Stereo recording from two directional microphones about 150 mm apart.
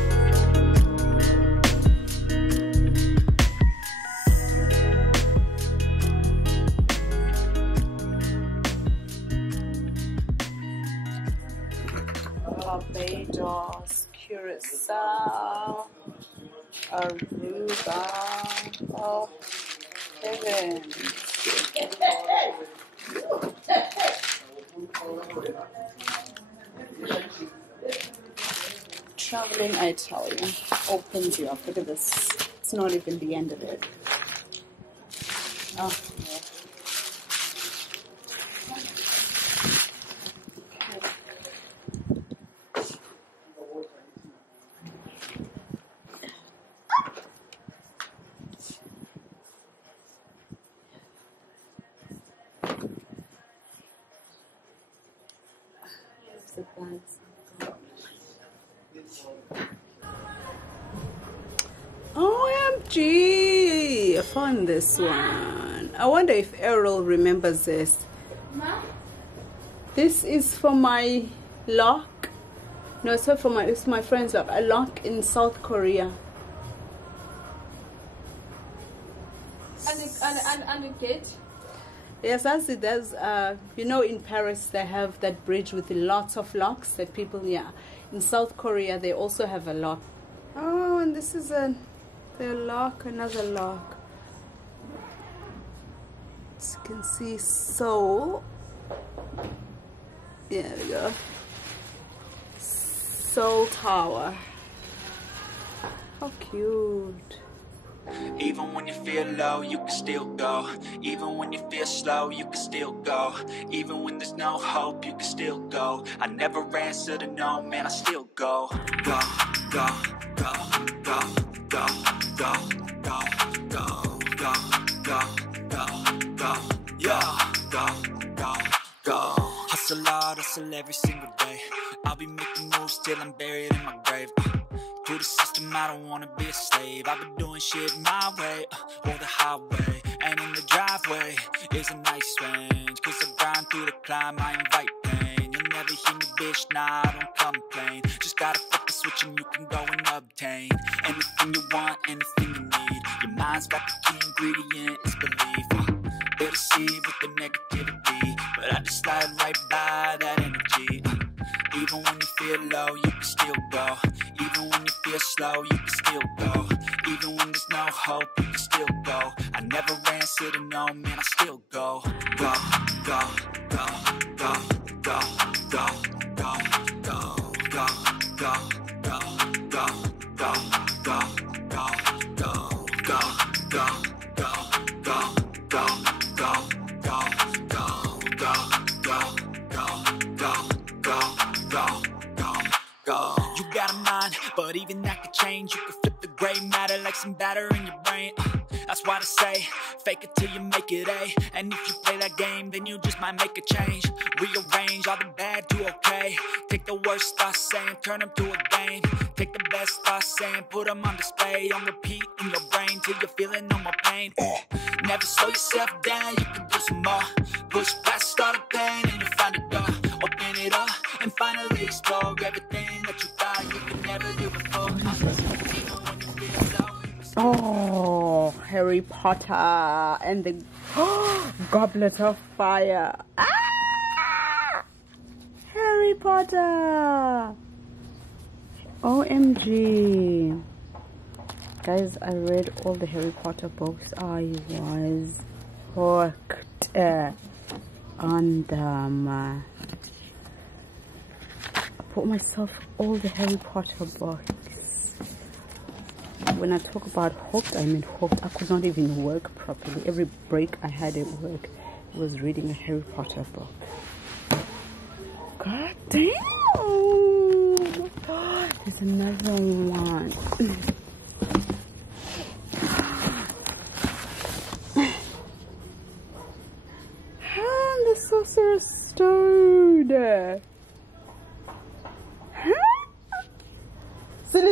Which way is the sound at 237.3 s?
15° right (ahead or behind).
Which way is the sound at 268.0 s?
15° right (ahead or behind).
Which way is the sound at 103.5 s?
10° right (ahead or behind).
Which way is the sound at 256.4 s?
10° right (ahead or behind).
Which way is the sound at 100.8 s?
15° right (ahead or behind).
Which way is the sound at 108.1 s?
Centre (ahead or behind).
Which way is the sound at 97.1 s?
Centre (ahead or behind).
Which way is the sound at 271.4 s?
10° right (ahead or behind).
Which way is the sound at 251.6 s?
10° right (ahead or behind).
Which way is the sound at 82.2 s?
5° left (ahead or behind).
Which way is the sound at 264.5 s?
15° right (ahead or behind).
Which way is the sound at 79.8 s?
15° right (ahead or behind).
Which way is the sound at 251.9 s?
15° right (ahead or behind).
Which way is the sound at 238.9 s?
10° right (ahead or behind).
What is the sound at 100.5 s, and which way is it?
Music, 5° left (ahead or behind).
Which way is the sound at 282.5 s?
15° right (ahead or behind).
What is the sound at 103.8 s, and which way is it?
Speech, 10° left (ahead or behind).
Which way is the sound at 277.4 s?
10° right (ahead or behind).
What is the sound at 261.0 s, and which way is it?
Speech, 10° right (ahead or behind).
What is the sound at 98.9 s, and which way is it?
Cupboard open or close, 15° right (ahead or behind).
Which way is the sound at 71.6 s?
10° left (ahead or behind).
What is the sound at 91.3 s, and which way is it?
A woman's voice, 10° left (ahead or behind).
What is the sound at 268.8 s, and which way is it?
Speech, 15° right (ahead or behind).